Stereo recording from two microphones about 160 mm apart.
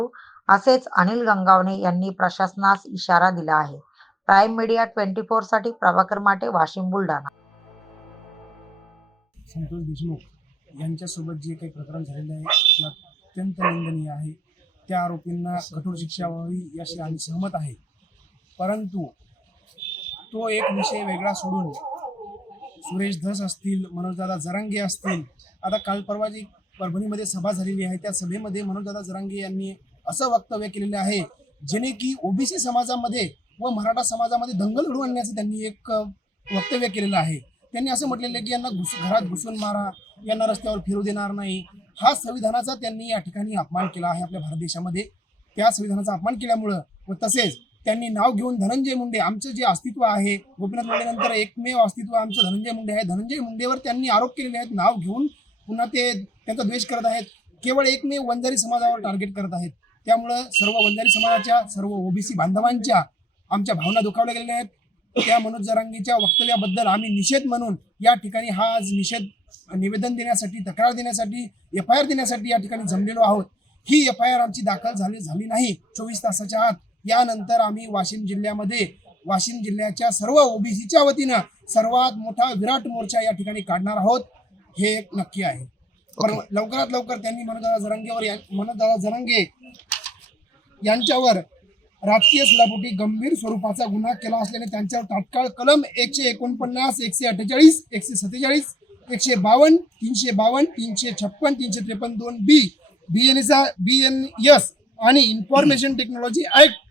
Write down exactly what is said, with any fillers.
असेच अनिल गंगावणे यांनी प्रशासनास इशारा दिला आहे. प्राईम मीडिया ट्वेंटी फोर साठी प्रभाकर माटे, वाशिम, बुलढाणा. संतोष देशमुख यांच्यासोबत जे काही प्रकरण झालेले आहे ते अत्यंत निंदनीय आहे. त्या आरोपींना कठोर शिक्षा व्हावी याशी आम्ही सहमत आहे. परंतु तो एक विषय वेगळा सोडून सुरेश धस असतील, मनोजदादा जरांगे असतील, आता काल परवा जी परभणीमध्ये सभा झालेली आहे त्या सभेमध्ये मनोजदादा जरांगे यांनी असं वक्तव्य केलेलं आहे जेणे की ओबीसी समाजामध्ये व मराठा समाजामध्ये दंगल घडवून आणण्याचं त्यांनी एक वक्तव्य केलेलं आहे. त्यांनी असं म्हटलेलं आहे की यांना घुस घरात घुसून मारा, यांना रस्त्यावर फिरू देणार नाही. हा संविधानाचा त्यांनी या ठिकाणी अपमान केला आहे आपल्या भारत देशामध्ये. त्या संविधानाचा अपमान केल्यामुळं व तसेच त्यांनी नाव घेऊन धनंजय मुंडे, आमचं जे अस्तित्व आहे, गोपीनाथ मुंडेनंतर एकमेव अस्तित्व आमचं धनंजय मुंडे आहे, धनंजय मुंडेवर त्यांनी आरोप केलेले आहेत. नाव घेऊन पुन्हा ते त्यांचा द्वेष करत आहेत. केवळ एकमेव वंजारी समाजावर टार्गेट करत आहेत. त्यामुळं सर्व वंजारी समाजाच्या, सर्व ओबीसी बांधवांच्या आमच्या भावना दुखावल्या गेलेल्या आहेत. त्या मनोज जरांगेच्या वक्तव्याबद्दल आम्ही निषेध म्हणून या ठिकाणी हा आज निषेध निवेदन देण्यासाठी, तक्रार देण्यासाठी, एफ आय आर देण्यासाठी या ठिकाणी जमलेलो आहोत. ही एफ आय आर आमची दाखल झाली झाली नाही चोवीस तासाच्या आत. यानंतर आम्ही वाशिम जिल्ह्यामध्ये वाशिम जिल्ह्याच्या सर्व ओबीसीच्या वतीनं सर्वात मोठा विराट मोर्चा या ठिकाणी काढणार आहोत, हे एक नक्की आहे. पण लवकरात लवकर त्यांनी मनोजदादा जरांगेवर मनोजदादा जरांगे यांच्यावर राजकीय सलापोटी गंभीर स्वरूपाचा गुन्हा केला असल्याने त्यांच्यावर तात्काळ कलम एकशे एकोणपन्नास, एकशे अठ्ठेचाळीस, एकशे सत्तेचाळीस, एकशे बावन्न, तीनशे बावन्न, तीनशे छप्पन, तीनशे त्रेपन्न दोन बी बी एन एस बी एन एस आणि इन्फॉर्मेशन टेक्नॉलॉजी ऍक्ट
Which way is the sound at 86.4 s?
40° left (ahead or behind).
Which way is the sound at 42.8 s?
35° left (ahead or behind).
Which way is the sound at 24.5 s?
35° left (ahead or behind).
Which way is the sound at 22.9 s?
25° left (ahead or behind).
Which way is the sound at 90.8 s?
40° left (ahead or behind).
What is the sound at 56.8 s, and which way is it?
Speech, 20° left (ahead or behind).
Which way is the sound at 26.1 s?
35° left (ahead or behind).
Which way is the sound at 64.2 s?
35° left (ahead or behind).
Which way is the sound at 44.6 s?
35° left (ahead or behind).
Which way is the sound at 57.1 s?
40° left (ahead or behind).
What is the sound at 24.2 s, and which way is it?
Speech, 15° left (ahead or behind).